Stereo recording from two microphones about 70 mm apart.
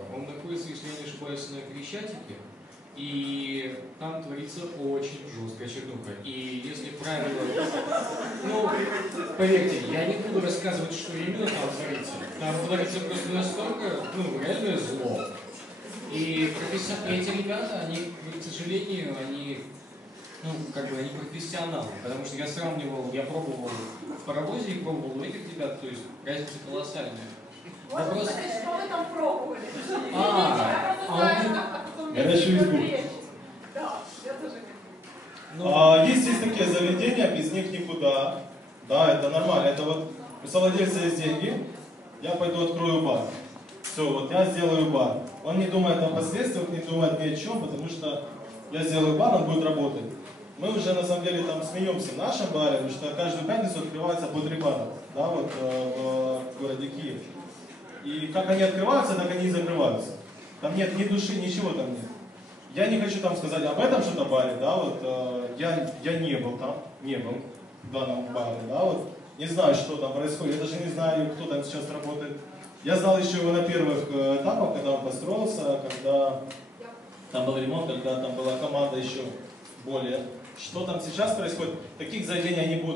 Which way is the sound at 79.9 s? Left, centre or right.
Centre.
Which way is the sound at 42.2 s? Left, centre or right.
Centre.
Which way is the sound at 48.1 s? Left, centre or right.
Centre.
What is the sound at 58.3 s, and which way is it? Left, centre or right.
A man's voice, centre.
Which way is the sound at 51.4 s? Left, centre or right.
Centre.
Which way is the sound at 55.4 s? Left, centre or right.
Right.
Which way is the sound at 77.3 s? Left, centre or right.
Centre.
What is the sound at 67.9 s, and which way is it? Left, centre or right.
A man's voice, centre.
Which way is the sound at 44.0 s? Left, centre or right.
Centre.